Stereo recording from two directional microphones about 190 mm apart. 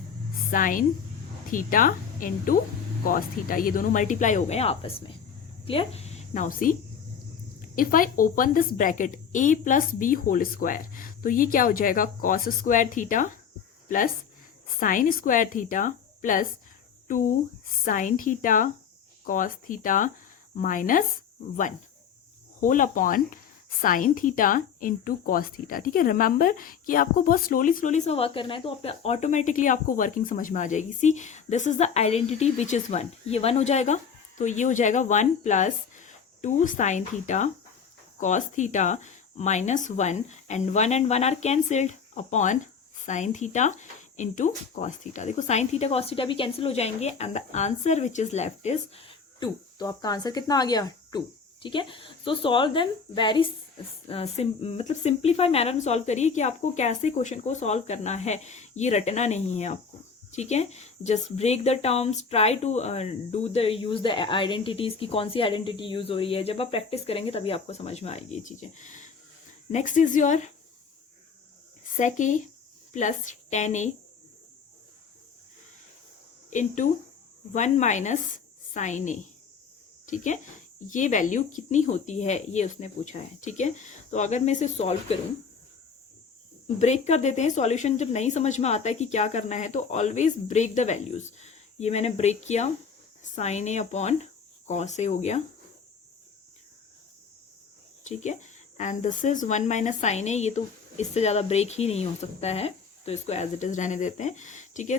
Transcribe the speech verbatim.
Sine theta into cos theta, ये दोनों multiply हो गए आपस में। Clear? Now see if I open this bracket a plus B whole square, तो ये क्या हो जाएगा cos square theta plus sine square theta plus two sine theta cos theta minus one whole upon sine theta into cos theta. ठीक है, remember कि आपको बहुत स्लोली स्लोली सा वर्क करना है, तो आप ऑटोमेटिकली आपको वर्किंग समझ में आ जाएगी। See this is the identity which is one, ये वन हो जाएगा, तो ये हो जाएगा one plus two sine theta cos theta minus one and one and one are cancelled upon sine theta into cos theta. देखो साइन थीटा कॉस थीटा भी cancel हो जाएंगे and the answer which is left is to. तो आपका answer कितना आ गया? To. ठीक है, सो सॉल्व देम वेरी मतलब सिंप्लीफाई मैनर में सॉल्व करिए कि आपको कैसे क्वेश्चन को सॉल्व करना है, ये रटना नहीं है आपको। ठीक है, just break the terms, try to do the use the identities की कौन सी आइडेंटिटी यूज हो रही है। जब आप प्रैक्टिस करेंगे तभी आपको समझ में आएगी ये चीजें। Next is your sake A plus ten A into one minus sign ए। ठीक है, ये वैल्यू कितनी होती है ये उसने पूछा है। ठीक है, तो अगर मैं इसे सॉल्व करूं, ब्रेक कर देते हैं सॉल्यूशन। जब नहीं समझ में आता है कि क्या करना है तो ऑलवेज ब्रेक द वैल्यूज। ये मैंने ब्रेक किया, sign A upon cos A हो गया। ठीक है, and this is one minus sign ए, ये तो इससे ज्यादा ब्रेक ही नहीं हो सकता है, तो इसको एज इट इज रहने देते हैं। ठीक है,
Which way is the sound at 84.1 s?
40° left (ahead or behind).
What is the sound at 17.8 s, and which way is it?
A woman's voice, 45° left (ahead or behind).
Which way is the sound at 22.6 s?
45° left (ahead or behind).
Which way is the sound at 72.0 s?
40° left (ahead or behind).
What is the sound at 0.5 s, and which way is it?
A woman's voice, 45° left (ahead or behind).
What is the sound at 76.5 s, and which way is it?
Speech, 40° left (ahead or behind).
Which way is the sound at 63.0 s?
35° left (ahead or behind).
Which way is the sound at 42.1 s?
40° left (ahead or behind).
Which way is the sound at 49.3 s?
20° left (ahead or behind).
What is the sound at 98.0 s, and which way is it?
Speech, 40° left (ahead or behind).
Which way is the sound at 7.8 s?
45° left (ahead or behind).